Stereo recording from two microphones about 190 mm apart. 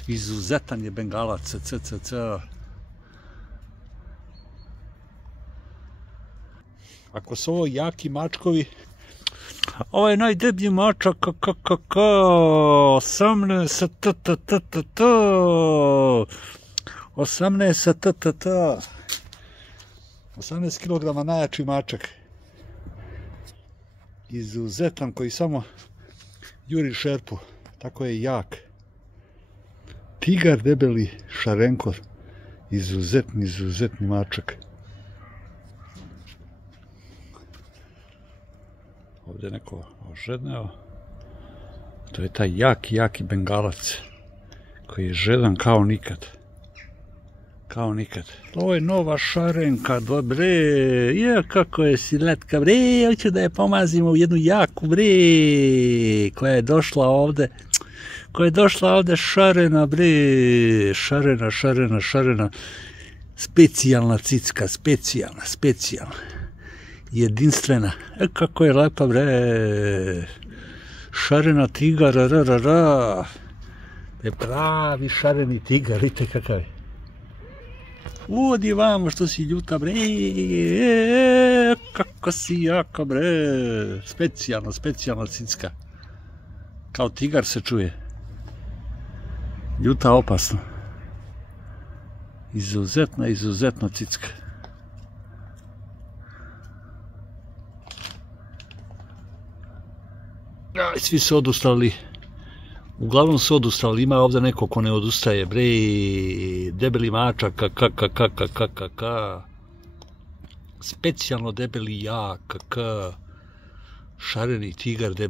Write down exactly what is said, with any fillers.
Izuzetan je Bengalac, c, c, c. Ako su ovo jaki mačkovi, ovo je najdeblji mačak, k, osamnaest, t, t, t, t, t, osamnaest, t, t, t, osamnaest kilograma najjači mačak. Izuzetan koji samo juri šerpu, tako je jak. Tigar debeli šarenkor, izuzetni, izuzetni mačak. Ovdje je neko ožedneo. To je taj jaki, jaki Bengalac koji je žedan kao nikad. Kao nikad. Ovo je nova šarenka, dobre. Je, kako je siletka, bre. Hoću da je pomazimo u jednu jaku, bre. Koja je došla ovde. Koja je došla ovde šarena, bre. Šarena, šarena, šarena. Specijalna cicka, specijalna, specijalna. Jedinstvena. E, kako je lepa, bre. Šarena tigar, ra, ra, ra. To je pravi šareni tigar, vidite kakav je. Udi vamo što si ljuta, bre. E, kako si jaka, bre. Specijalna, specijalna cicka. Kao tigar se čuje. Ljuta opasno. Izuzetna, izuzetna cicka. Svi su odustali. Uglavnom su odustali. Ima ovdje neko ko ne odustaje. Bre, debeli mačak, ka, ka, ka, ka, ka, ka, ka. Specijalno debeli jak, ka, šareni tigar debeli.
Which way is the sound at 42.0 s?
5° left (ahead or behind).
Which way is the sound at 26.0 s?
10° left (ahead or behind).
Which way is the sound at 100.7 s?
Centre (ahead or behind).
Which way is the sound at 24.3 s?
Centre (ahead or behind).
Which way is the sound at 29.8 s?
5° left (ahead or behind).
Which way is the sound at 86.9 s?
5° left (ahead or behind).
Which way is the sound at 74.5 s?
20° left (ahead or behind).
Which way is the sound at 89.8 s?
10° left (ahead or behind).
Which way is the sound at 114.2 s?
Centre (ahead or behind).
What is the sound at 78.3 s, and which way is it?
Speech, 10° left (ahead or behind).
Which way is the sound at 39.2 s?
5° left (ahead or behind).